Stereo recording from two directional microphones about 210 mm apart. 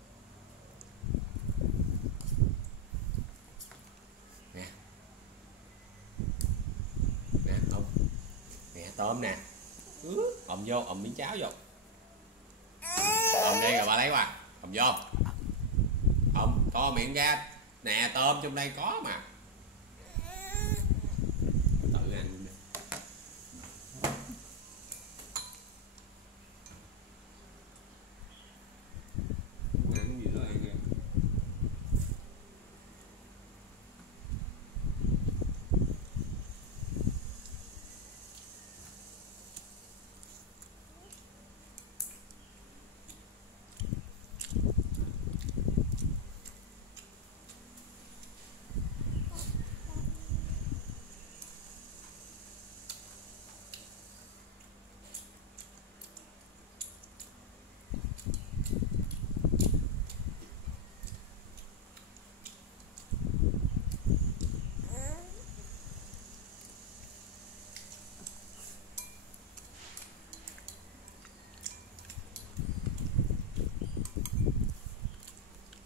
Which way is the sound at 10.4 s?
35° right (ahead or behind).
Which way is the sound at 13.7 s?
40° right (ahead or behind).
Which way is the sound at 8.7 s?
45° right (ahead or behind).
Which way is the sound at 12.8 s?
10° left (ahead or behind).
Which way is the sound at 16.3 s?
40° right (ahead or behind).